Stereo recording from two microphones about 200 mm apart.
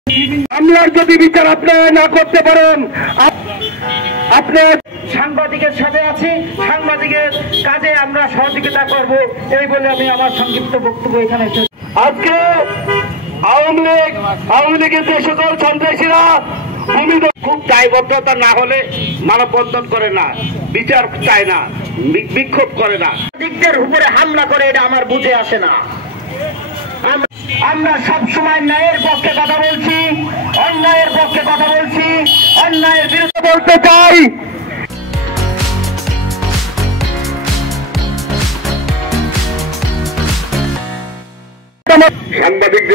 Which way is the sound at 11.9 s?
35° right (ahead or behind).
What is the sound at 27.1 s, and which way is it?
A man's voice, 55° right (ahead or behind).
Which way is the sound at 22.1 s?
50° right (ahead or behind).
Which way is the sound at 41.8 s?
55° right (ahead or behind).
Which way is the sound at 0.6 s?
55° right (ahead or behind).